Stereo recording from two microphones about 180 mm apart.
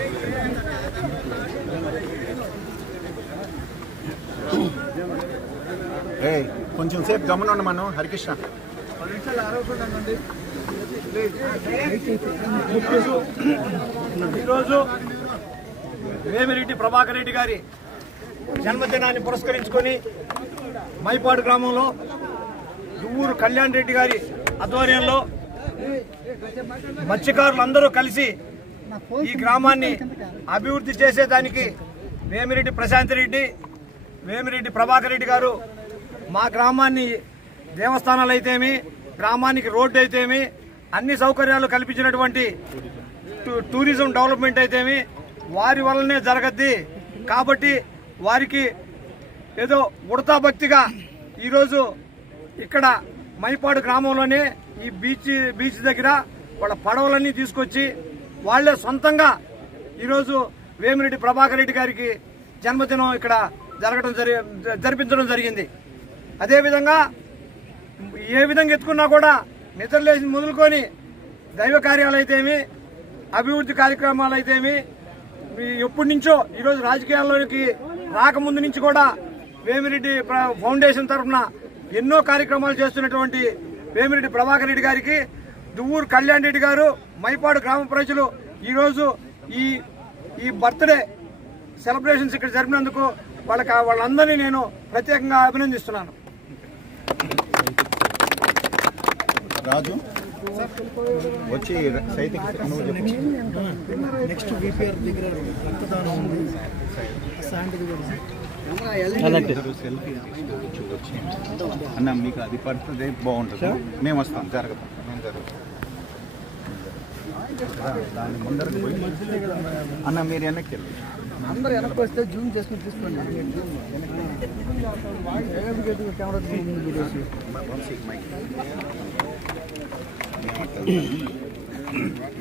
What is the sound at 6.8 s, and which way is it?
A man's voice, 15° left (ahead or behind).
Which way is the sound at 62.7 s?
20° right (ahead or behind).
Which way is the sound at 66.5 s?
20° right (ahead or behind).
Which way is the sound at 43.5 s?
15° right (ahead or behind).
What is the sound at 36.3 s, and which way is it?
A man's voice, 25° right (ahead or behind).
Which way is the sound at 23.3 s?
10° right (ahead or behind).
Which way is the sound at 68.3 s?
10° right (ahead or behind).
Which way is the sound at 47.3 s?
15° right (ahead or behind).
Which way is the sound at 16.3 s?
10° right (ahead or behind).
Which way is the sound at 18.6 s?
15° right (ahead or behind).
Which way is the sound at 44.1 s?
15° right (ahead or behind).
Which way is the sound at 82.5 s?
15° right (ahead or behind).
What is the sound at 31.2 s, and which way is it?
A man's voice, 20° right (ahead or behind).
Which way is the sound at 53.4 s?
10° right (ahead or behind).